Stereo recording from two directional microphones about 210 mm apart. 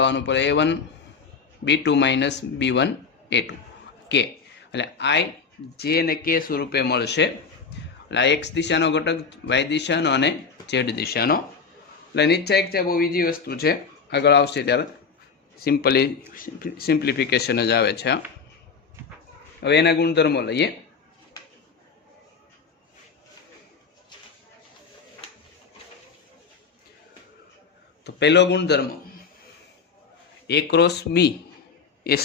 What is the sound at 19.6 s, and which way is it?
Speech, 50° left (ahead or behind).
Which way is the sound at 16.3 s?
40° left (ahead or behind).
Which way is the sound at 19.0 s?
10° right (ahead or behind).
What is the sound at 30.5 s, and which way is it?
Speech, 55° left (ahead or behind).